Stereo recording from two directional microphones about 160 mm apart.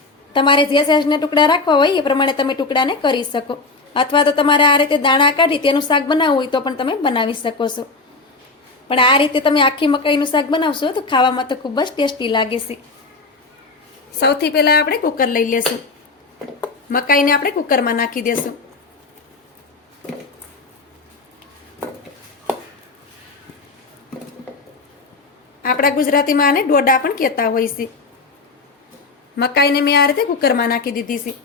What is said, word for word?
તમારે જે સાઈઝના ટુકડા રાખવા હોય એ પ્રમાણે તમે ટુકડાને કરી શકો, અથવા તો તમારે આ રીતે દાણા કાઢી તેનું શાક બનાવવું હોય તો પણ તમે બનાવી શકો છો. પણ આ રીતે તમે આખી મકાઈનું શાક બનાવશો તો ખાવામાં તો ખૂબ જ ટેસ્ટી લાગે છે. સૌથી પહેલાં આપણે કુકર લઈ લેશું. મકાઈને આપણે કુકરમાં નાખી દેશું. આપણા ગુજરાતીમાં આને ડોડા પણ કહેતા હોય છે. મકાઈને મેં આ રીતે કુકરમાં નાખી દીધી છે.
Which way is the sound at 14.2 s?
90° left.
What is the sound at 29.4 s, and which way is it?
A woman's voice, 85° left.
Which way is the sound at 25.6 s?
65° left (ahead or behind).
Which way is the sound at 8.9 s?
35° left (ahead or behind).